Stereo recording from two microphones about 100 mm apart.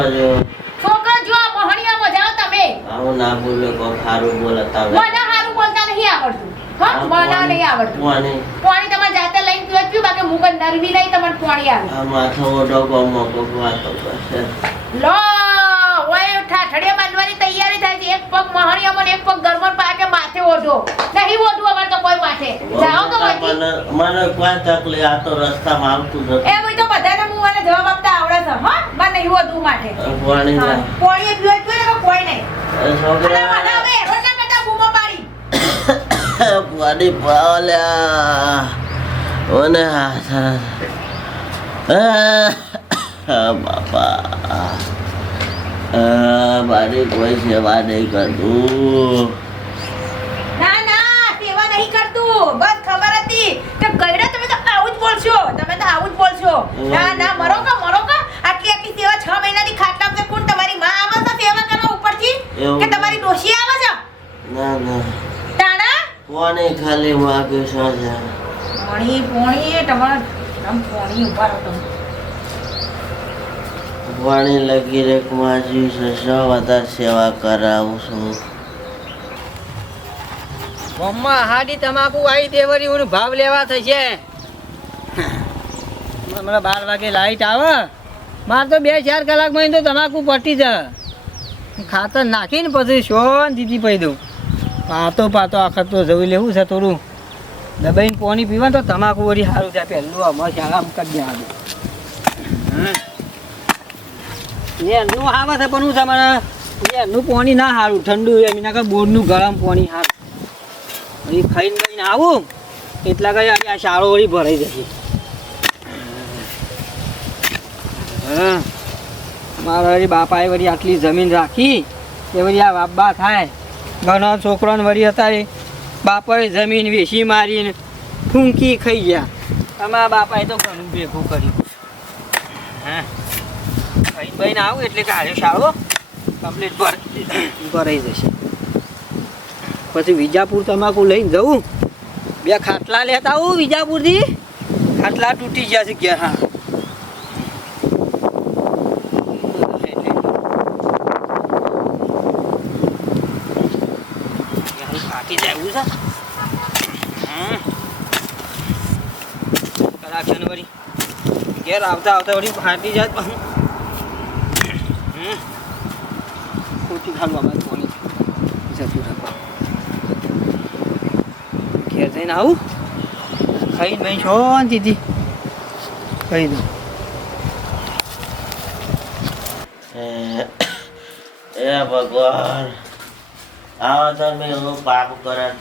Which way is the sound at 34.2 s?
45° right (ahead or behind).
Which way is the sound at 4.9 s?
10° right (ahead or behind).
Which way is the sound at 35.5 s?
Centre (ahead or behind).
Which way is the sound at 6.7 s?
10° right (ahead or behind).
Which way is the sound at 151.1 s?
40° left (ahead or behind).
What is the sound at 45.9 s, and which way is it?
Speech, centre (ahead or behind).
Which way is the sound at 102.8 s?
Centre (ahead or behind).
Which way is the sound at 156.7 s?
5° right (ahead or behind).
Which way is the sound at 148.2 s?
90° left.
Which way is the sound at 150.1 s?
65° left (ahead or behind).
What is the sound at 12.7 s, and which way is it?
A man's voice, 5° left (ahead or behind).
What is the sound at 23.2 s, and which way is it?
A man's voice, 5° right (ahead or behind).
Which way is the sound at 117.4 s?
5° left (ahead or behind).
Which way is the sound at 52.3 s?
30° right (ahead or behind).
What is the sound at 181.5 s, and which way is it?
Speech, 5° right (ahead or behind).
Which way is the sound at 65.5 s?
5° right (ahead or behind).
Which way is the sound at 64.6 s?
Centre (ahead or behind).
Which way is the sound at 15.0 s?
15° right (ahead or behind).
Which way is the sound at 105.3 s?
5° left (ahead or behind).